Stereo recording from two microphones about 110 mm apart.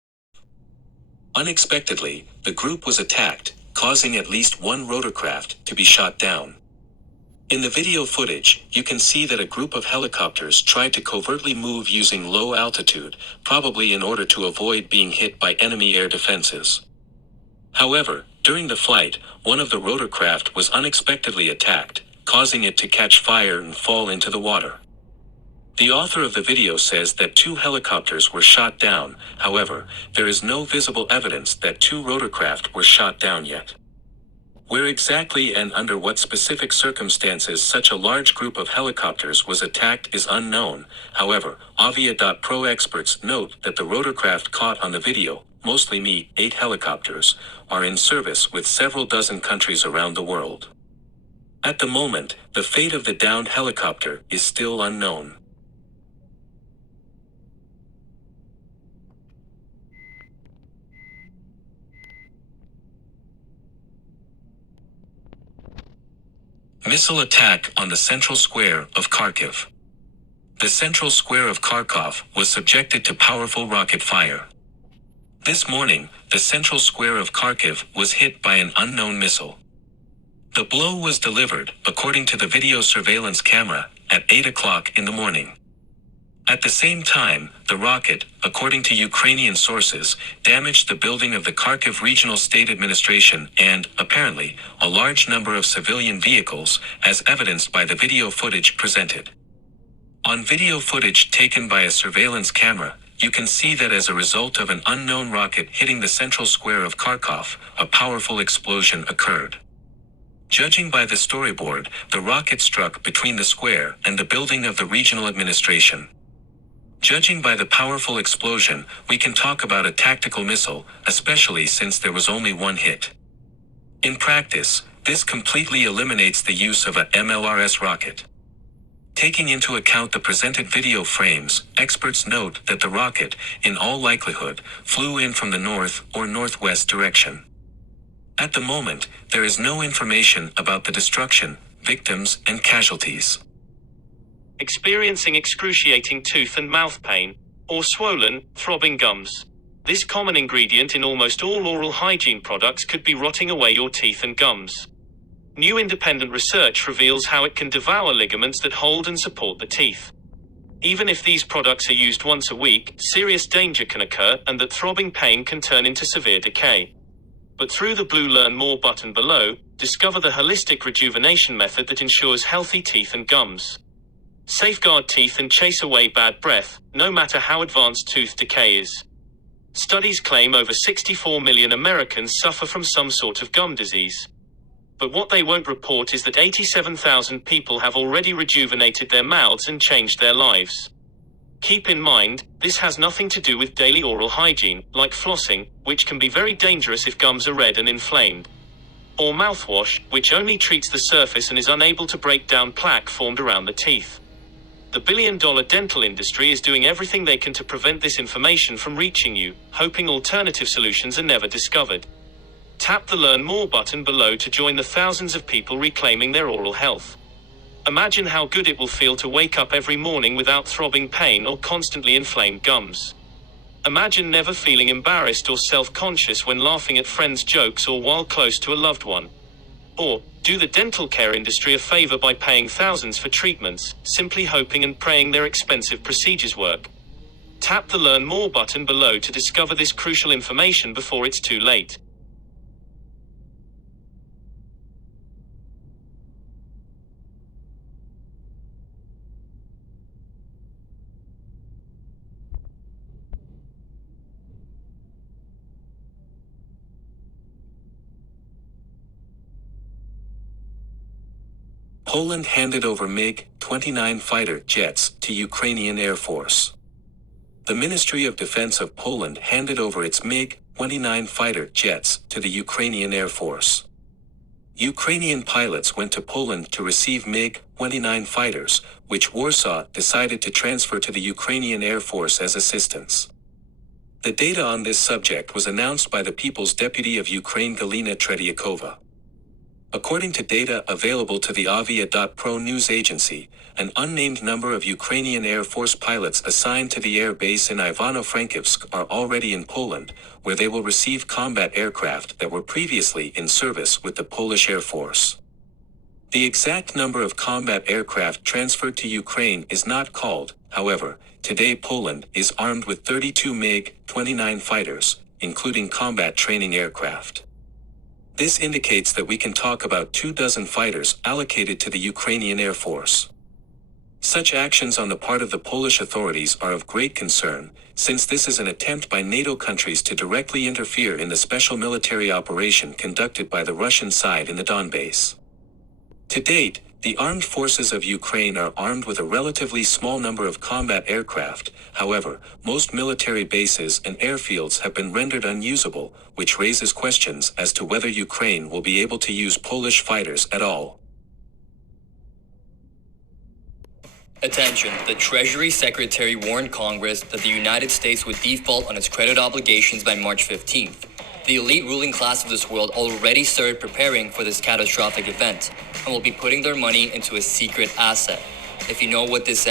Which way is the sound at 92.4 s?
60° right (ahead or behind).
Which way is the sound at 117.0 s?
60° right (ahead or behind).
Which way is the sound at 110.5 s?
60° right (ahead or behind).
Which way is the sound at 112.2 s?
60° right (ahead or behind).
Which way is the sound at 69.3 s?
55° right (ahead or behind).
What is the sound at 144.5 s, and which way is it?
Speech, 55° right (ahead or behind).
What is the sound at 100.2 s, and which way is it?
Speech, 60° right (ahead or behind).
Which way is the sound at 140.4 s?
55° right (ahead or behind).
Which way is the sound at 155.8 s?
55° right (ahead or behind).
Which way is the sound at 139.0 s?
55° right (ahead or behind).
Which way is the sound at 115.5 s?
60° right (ahead or behind).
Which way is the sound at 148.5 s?
55° right (ahead or behind).